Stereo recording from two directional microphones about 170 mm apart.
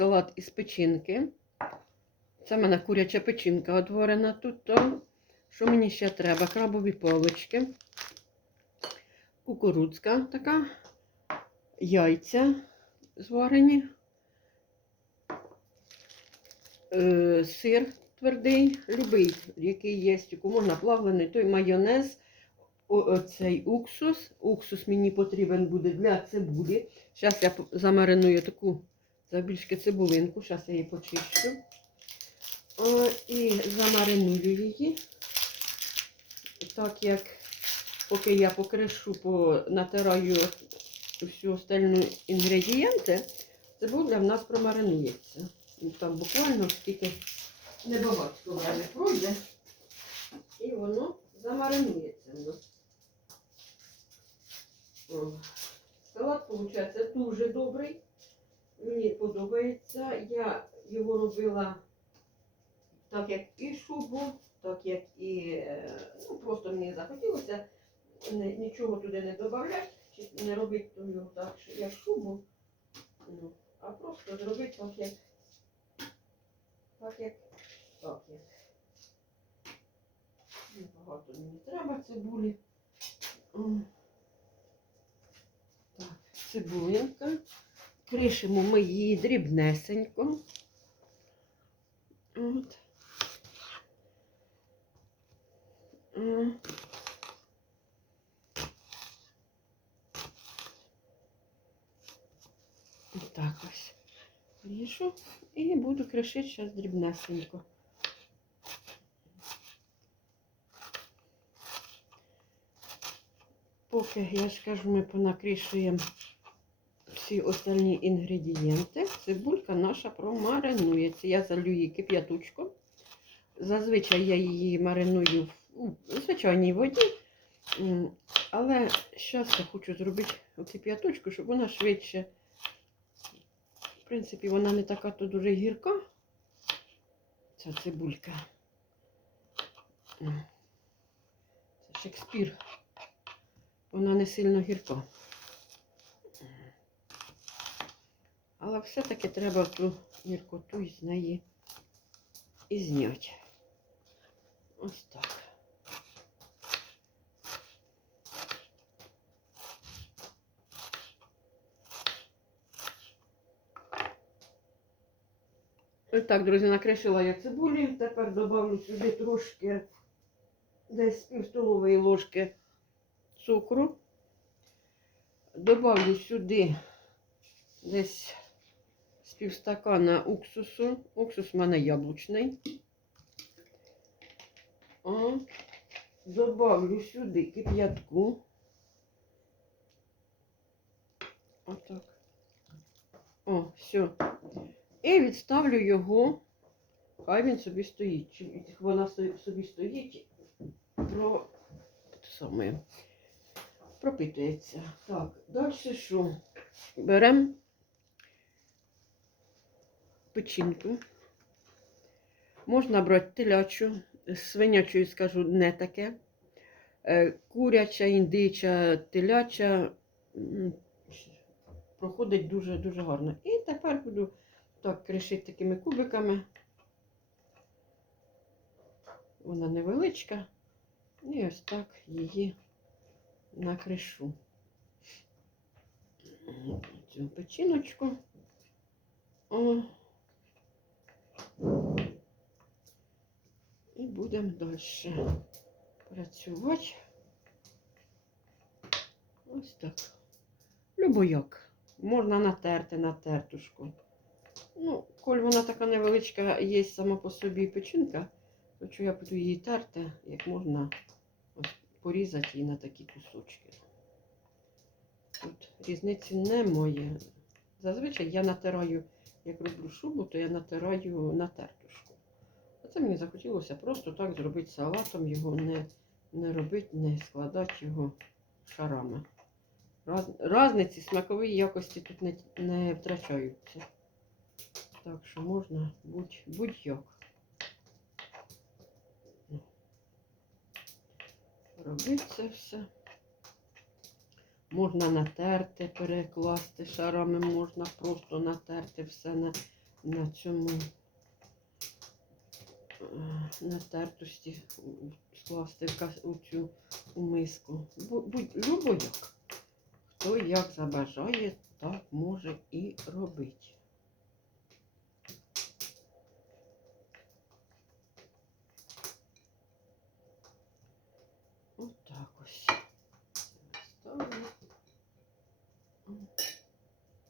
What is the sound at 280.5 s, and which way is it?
Speech, 55° left (ahead or behind).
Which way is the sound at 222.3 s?
50° left (ahead or behind).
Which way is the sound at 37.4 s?
40° left (ahead or behind).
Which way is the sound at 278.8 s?
55° left (ahead or behind).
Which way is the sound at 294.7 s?
55° left (ahead or behind).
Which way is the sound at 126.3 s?
55° left (ahead or behind).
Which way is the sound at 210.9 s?
90° left.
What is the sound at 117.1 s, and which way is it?
Speech, 55° left (ahead or behind).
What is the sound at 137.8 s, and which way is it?
Speech, 55° left (ahead or behind).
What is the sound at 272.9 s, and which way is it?
Speech, 55° left (ahead or behind).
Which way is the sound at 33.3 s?
40° left (ahead or behind).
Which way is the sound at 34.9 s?
40° left (ahead or behind).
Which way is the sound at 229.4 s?
55° left (ahead or behind).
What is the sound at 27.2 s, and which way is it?
Speech, 65° left (ahead or behind).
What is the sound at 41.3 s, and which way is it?
Speech, 65° left (ahead or behind).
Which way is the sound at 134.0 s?
55° left (ahead or behind).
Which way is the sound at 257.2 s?
60° left (ahead or behind).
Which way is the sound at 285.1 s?
55° left (ahead or behind).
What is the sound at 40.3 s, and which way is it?
Crumpling, 40° left (ahead or behind).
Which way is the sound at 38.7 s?
65° left (ahead or behind).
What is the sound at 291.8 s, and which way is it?
Speech, 55° left (ahead or behind).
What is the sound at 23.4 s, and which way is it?
Speech, 60° left (ahead or behind).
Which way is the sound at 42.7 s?
85° left.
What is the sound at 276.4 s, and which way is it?
Speech, 55° left (ahead or behind).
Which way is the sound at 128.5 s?
60° left (ahead or behind).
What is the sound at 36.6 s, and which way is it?
Speech, 45° left (ahead or behind).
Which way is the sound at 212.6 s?
60° left (ahead or behind).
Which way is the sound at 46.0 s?
45° left (ahead or behind).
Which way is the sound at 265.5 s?
60° left (ahead or behind).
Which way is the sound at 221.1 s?
50° left (ahead or behind).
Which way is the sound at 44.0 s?
55° left (ahead or behind).